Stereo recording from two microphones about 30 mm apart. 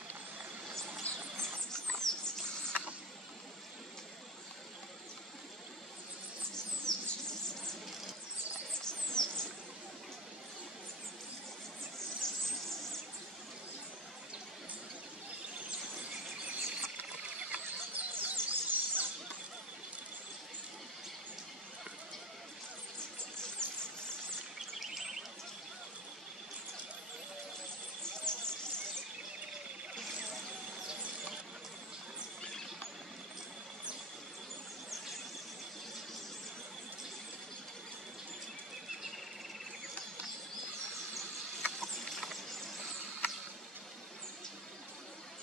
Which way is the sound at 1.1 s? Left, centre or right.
Left.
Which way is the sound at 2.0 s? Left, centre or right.
Centre.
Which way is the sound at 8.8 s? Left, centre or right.
Left.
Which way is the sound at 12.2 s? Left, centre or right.
Centre.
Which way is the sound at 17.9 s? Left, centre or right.
Right.